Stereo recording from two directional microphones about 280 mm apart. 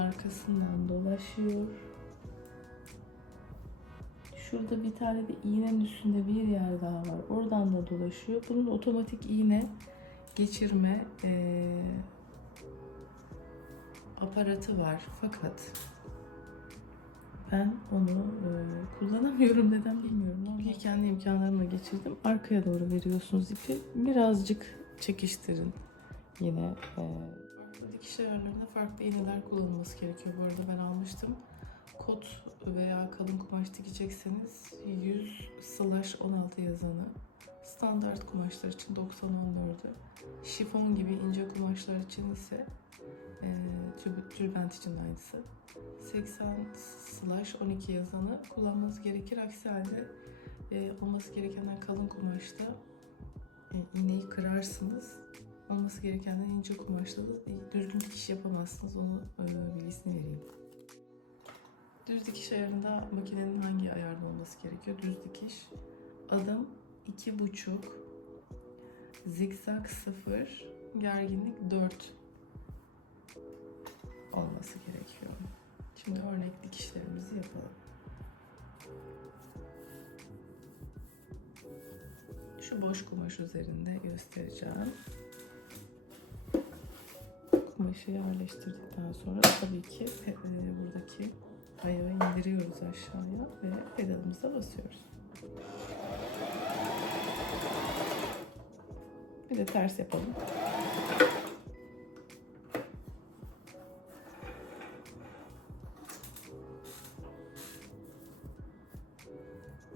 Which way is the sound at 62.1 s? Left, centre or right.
Left.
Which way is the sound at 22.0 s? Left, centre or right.
Left.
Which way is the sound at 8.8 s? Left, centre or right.
Left.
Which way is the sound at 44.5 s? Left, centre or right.
Left.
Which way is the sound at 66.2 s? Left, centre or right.
Left.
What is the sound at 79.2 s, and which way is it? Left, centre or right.
Music, centre.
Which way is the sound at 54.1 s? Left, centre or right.
Left.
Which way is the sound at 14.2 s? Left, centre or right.
Left.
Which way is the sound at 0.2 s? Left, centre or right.
Left.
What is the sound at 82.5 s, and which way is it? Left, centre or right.
Speech, left.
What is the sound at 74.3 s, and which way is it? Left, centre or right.
Speech, left.